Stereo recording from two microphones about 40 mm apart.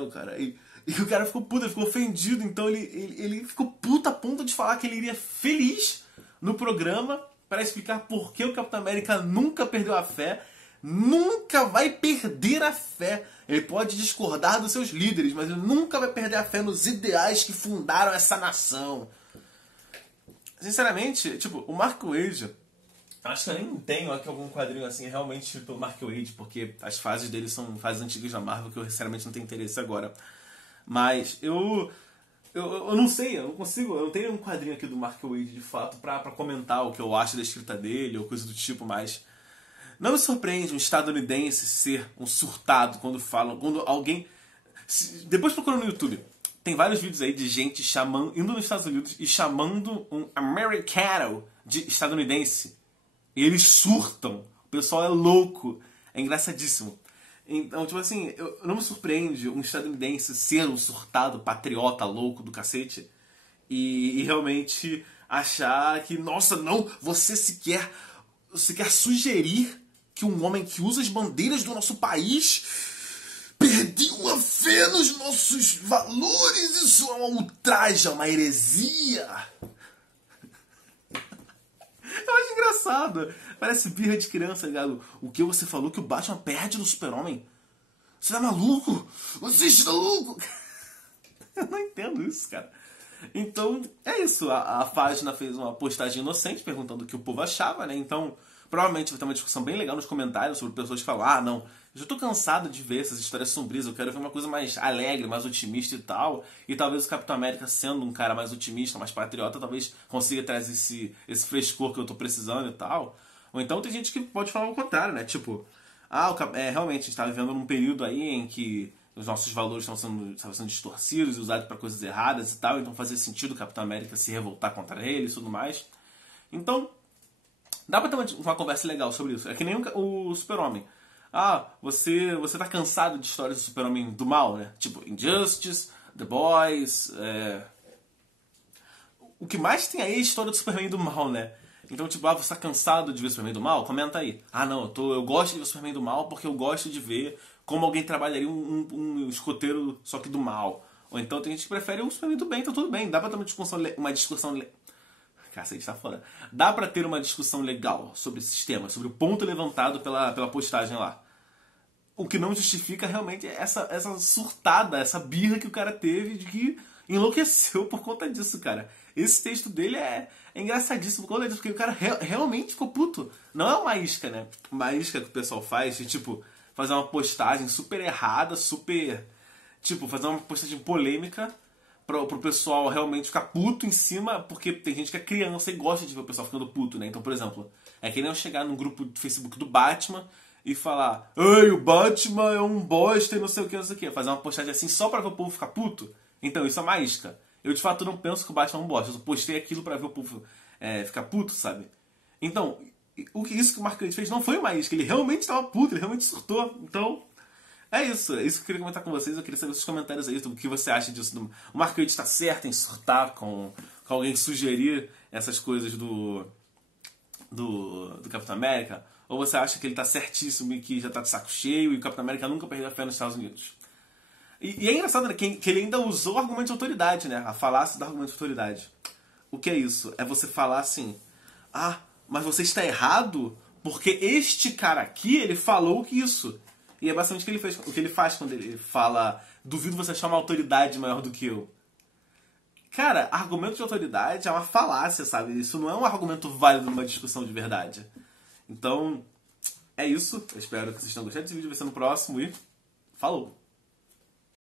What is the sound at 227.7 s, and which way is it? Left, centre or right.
Speech, right.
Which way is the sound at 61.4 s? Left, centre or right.
Right.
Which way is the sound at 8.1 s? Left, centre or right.
Right.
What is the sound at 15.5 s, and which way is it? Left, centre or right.
Speech, right.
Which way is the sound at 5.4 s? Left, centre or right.
Right.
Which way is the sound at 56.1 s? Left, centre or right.
Centre.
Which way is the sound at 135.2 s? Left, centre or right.
Right.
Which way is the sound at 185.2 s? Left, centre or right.
Right.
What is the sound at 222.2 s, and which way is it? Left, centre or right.
Speech, right.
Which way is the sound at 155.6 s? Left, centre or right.
Right.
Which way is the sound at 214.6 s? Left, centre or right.
Right.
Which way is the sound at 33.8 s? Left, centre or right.
Right.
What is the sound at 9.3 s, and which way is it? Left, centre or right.
Speech, right.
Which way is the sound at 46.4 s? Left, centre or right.
Right.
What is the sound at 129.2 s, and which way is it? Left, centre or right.
Speech, right.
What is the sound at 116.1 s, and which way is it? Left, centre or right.
A man's voice, centre.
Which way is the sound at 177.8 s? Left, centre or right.
Right.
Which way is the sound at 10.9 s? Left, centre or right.
Centre.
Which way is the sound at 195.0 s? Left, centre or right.
Right.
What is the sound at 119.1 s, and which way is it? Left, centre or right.
Speech, right.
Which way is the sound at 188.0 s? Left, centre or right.
Right.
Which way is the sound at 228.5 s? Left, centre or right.
Right.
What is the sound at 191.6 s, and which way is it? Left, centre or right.
Speech, right.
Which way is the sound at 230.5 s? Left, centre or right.
Centre.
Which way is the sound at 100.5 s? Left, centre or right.
Centre.